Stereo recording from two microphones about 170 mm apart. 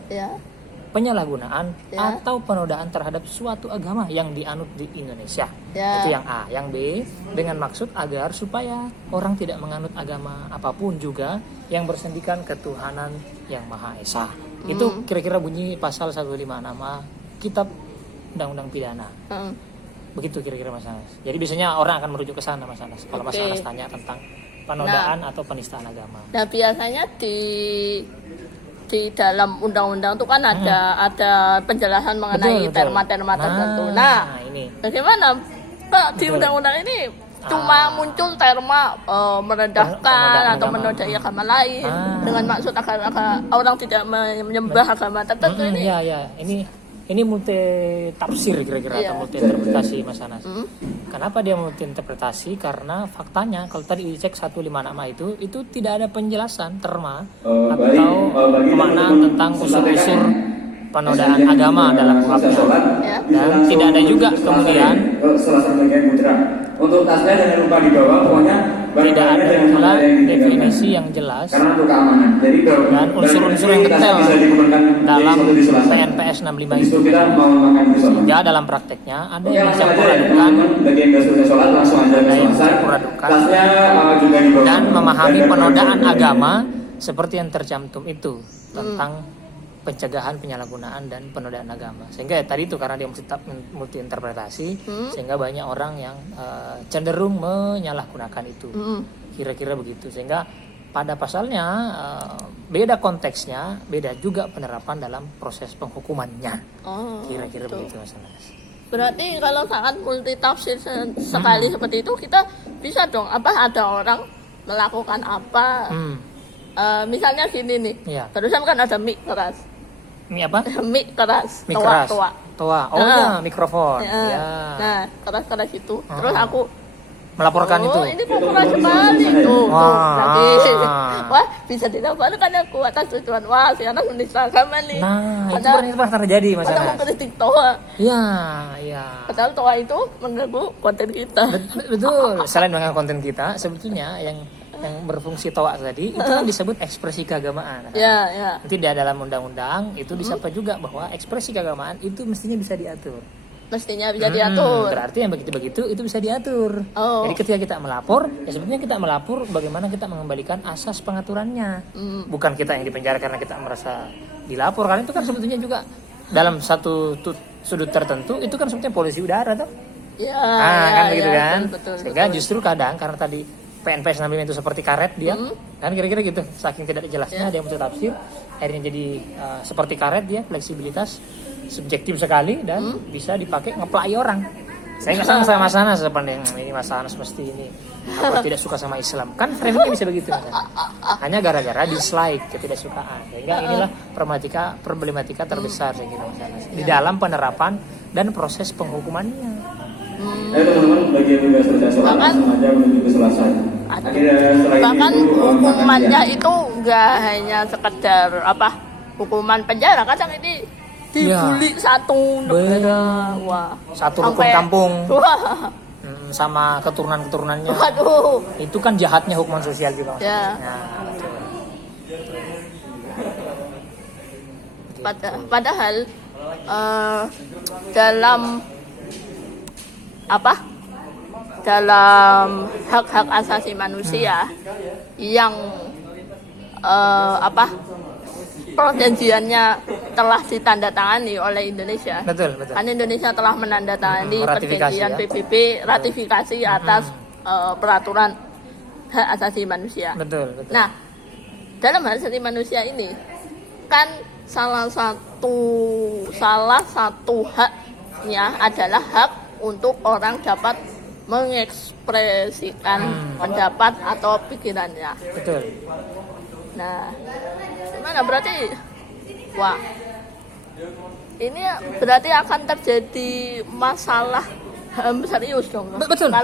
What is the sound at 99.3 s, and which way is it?
Speech, 25° right (ahead or behind).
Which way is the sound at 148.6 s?
25° right (ahead or behind).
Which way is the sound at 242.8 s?
20° left (ahead or behind).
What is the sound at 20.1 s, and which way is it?
A man's voice, 30° right (ahead or behind).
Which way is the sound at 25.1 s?
35° right (ahead or behind).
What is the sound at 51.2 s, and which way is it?
A woman's voice, 30° right (ahead or behind).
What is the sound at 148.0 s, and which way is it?
A woman's voice, 25° left (ahead or behind).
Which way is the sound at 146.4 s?
20° right (ahead or behind).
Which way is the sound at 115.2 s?
25° left (ahead or behind).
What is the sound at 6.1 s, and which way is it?
Speech, 25° right (ahead or behind).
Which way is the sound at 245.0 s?
20° left (ahead or behind).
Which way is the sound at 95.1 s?
25° right (ahead or behind).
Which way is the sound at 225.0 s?
20° left (ahead or behind).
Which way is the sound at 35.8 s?
25° left (ahead or behind).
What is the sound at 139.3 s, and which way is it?
A woman's voice, 25° left (ahead or behind).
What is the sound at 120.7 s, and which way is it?
A woman's voice, 20° left (ahead or behind).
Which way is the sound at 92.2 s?
25° right (ahead or behind).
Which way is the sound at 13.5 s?
30° right (ahead or behind).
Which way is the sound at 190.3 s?
25° left (ahead or behind).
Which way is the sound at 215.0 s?
20° left (ahead or behind).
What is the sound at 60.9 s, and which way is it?
A woman's voice, 35° right (ahead or behind).